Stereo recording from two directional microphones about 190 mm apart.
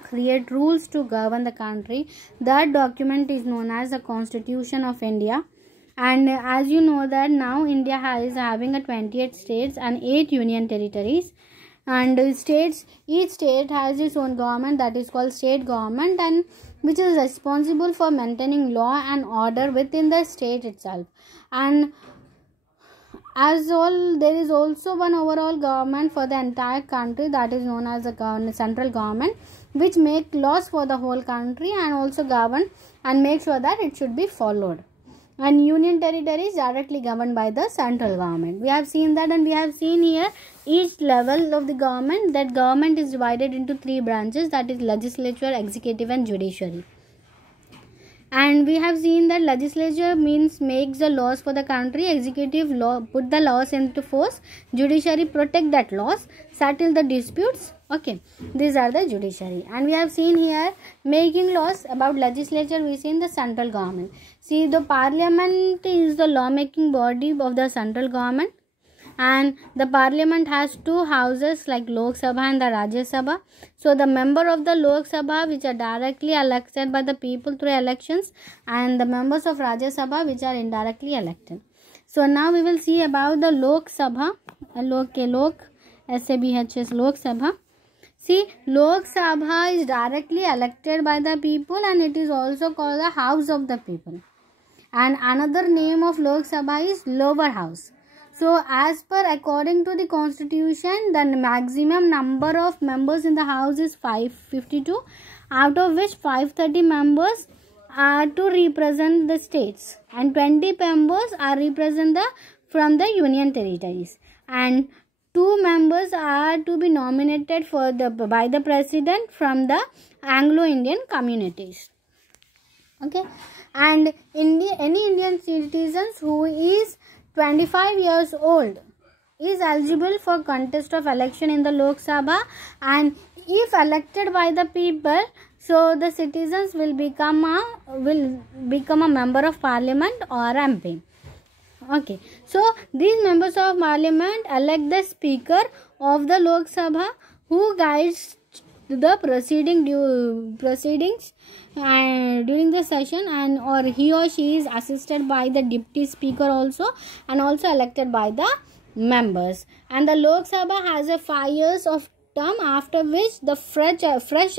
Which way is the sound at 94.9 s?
20° right (ahead or behind).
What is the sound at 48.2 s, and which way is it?
A woman's voice, 5° right (ahead or behind).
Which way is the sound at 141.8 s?
10° right (ahead or behind).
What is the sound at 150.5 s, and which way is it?
A woman's voice, 25° right (ahead or behind).